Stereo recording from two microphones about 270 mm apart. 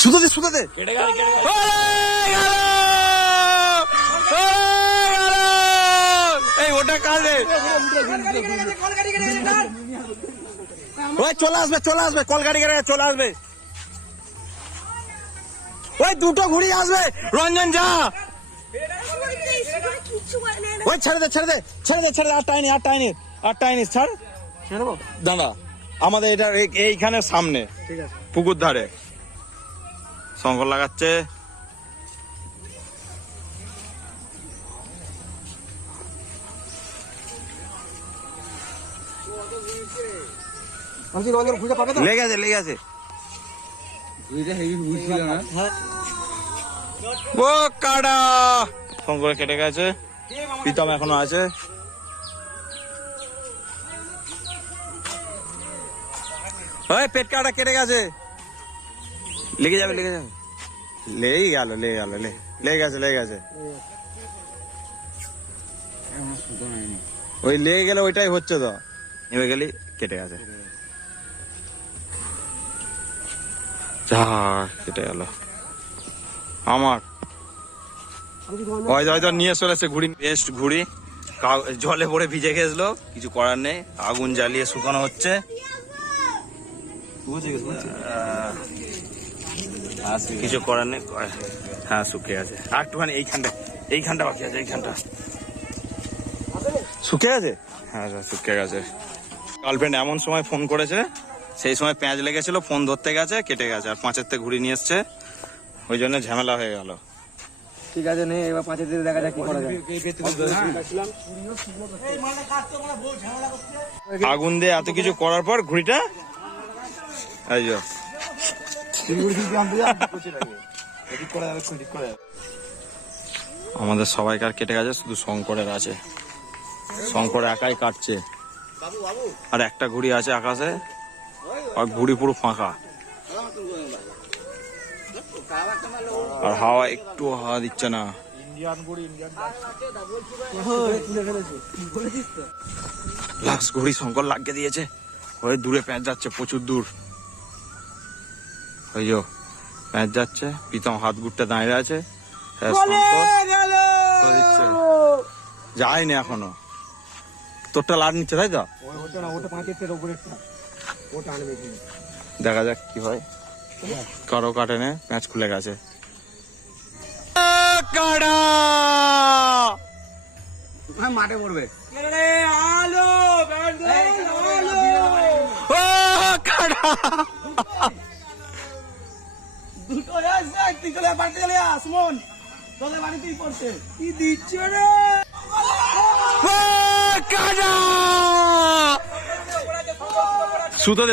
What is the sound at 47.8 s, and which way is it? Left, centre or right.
Speech, centre.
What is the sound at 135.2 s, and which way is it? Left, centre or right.
Music, left.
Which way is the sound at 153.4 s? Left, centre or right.
Right.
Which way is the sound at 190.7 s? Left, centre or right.
Centre.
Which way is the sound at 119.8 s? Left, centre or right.
Centre.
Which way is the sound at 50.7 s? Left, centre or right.
Centre.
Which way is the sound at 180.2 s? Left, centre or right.
Left.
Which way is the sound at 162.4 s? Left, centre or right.
Centre.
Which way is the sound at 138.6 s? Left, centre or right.
Right.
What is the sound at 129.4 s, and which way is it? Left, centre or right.
Speech, centre.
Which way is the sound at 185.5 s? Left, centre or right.
Right.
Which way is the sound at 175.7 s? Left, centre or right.
Centre.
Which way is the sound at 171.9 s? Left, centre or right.
Left.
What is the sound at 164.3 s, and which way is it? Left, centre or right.
Speech, centre.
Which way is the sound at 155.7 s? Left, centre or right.
Centre.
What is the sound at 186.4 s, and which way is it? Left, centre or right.
Speech, centre.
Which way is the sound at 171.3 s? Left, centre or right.
Left.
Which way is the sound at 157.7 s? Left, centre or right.
Centre.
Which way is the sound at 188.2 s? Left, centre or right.
Centre.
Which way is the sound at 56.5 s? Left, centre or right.
Centre.